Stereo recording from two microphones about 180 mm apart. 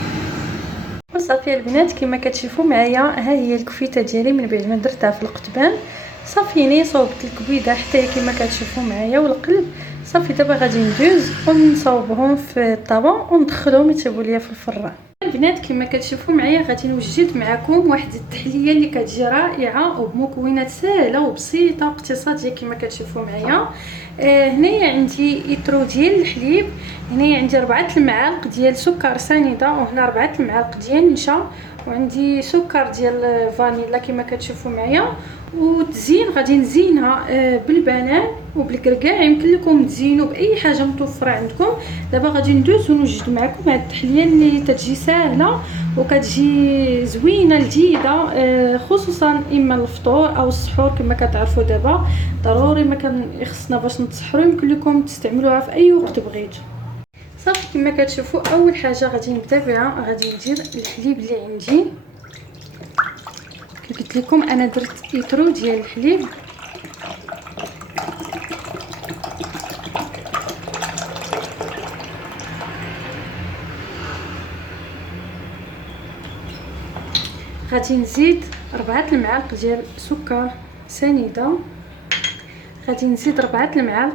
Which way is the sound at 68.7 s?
5° right (ahead or behind).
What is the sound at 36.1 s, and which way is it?
A woman's voice, 60° right (ahead or behind).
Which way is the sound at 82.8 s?
65° right (ahead or behind).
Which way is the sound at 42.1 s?
55° right (ahead or behind).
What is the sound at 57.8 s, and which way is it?
Speech, 65° right (ahead or behind).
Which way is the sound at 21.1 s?
55° right (ahead or behind).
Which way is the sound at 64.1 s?
55° right (ahead or behind).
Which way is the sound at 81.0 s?
60° right (ahead or behind).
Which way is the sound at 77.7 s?
65° right (ahead or behind).